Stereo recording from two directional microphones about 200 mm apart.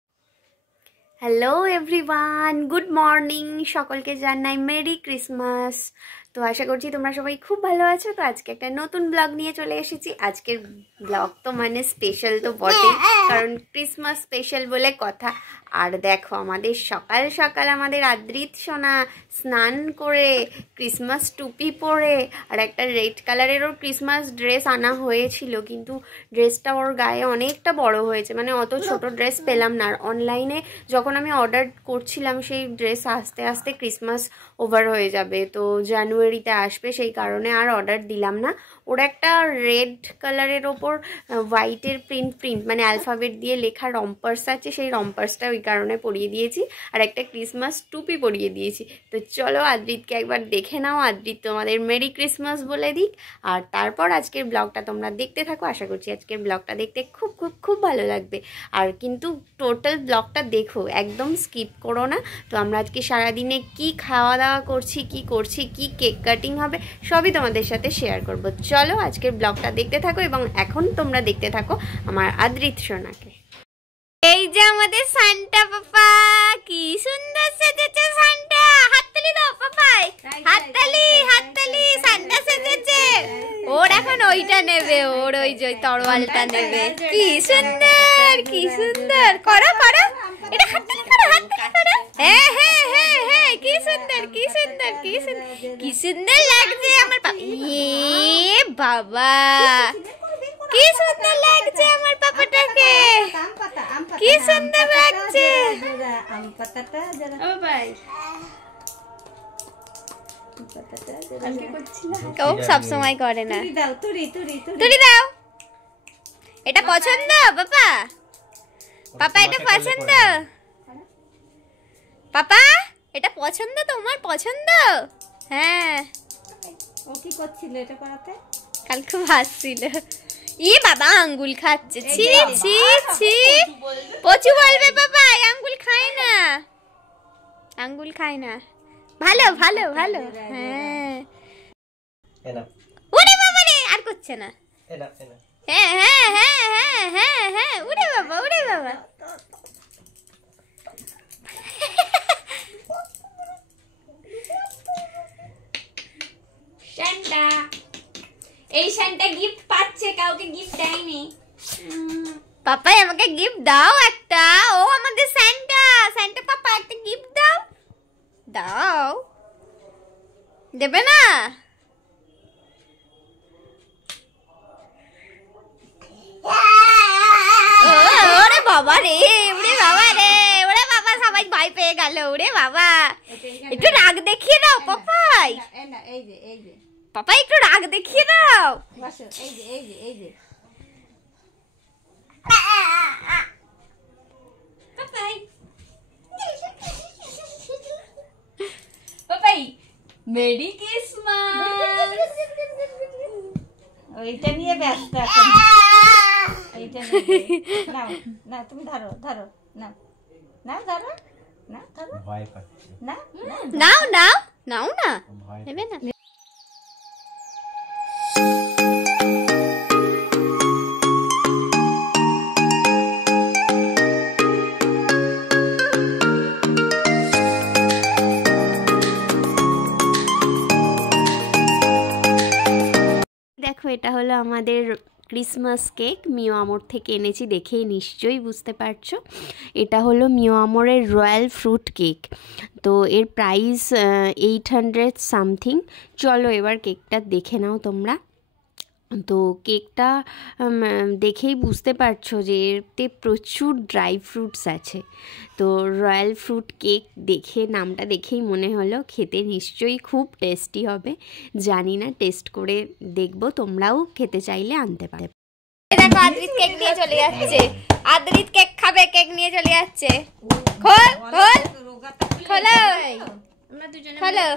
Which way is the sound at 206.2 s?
15° right (ahead or behind).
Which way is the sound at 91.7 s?
5° right (ahead or behind).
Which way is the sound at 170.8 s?
Centre (ahead or behind).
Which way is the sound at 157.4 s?
55° left (ahead or behind).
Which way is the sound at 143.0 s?
Centre (ahead or behind).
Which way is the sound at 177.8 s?
Centre (ahead or behind).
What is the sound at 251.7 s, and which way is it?
Speech, 55° left (ahead or behind).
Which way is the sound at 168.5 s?
5° right (ahead or behind).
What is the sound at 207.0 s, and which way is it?
Speech, centre (ahead or behind).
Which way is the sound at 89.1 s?
Centre (ahead or behind).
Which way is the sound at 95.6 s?
5° right (ahead or behind).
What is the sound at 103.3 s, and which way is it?
A child's voice, 50° left (ahead or behind).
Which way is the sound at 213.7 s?
10° right (ahead or behind).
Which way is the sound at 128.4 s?
Centre (ahead or behind).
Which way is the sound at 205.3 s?
10° right (ahead or behind).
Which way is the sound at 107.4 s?
60° right (ahead or behind).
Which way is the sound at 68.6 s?
5° right (ahead or behind).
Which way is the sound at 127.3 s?
50° left (ahead or behind).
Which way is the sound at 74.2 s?
Centre (ahead or behind).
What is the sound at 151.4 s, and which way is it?
Giggle, 5° right (ahead or behind).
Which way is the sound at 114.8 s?
Centre (ahead or behind).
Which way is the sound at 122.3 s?
5° right (ahead or behind).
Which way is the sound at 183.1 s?
10° right (ahead or behind).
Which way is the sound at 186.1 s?
40° left (ahead or behind).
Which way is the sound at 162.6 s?
5° right (ahead or behind).